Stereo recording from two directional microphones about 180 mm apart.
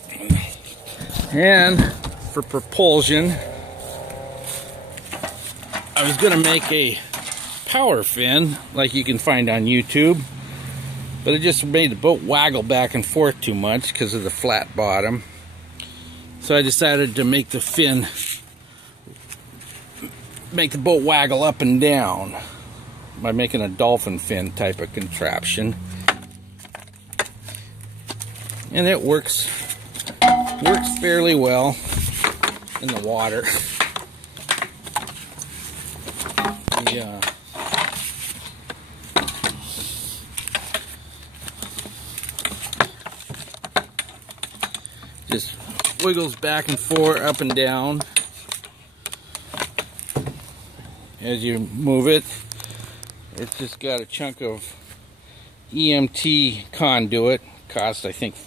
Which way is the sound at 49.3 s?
15° right (ahead or behind).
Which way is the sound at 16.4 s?
25° right (ahead or behind).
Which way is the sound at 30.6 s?
25° right (ahead or behind).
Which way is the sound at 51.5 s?
15° right (ahead or behind).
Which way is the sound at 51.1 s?
25° right (ahead or behind).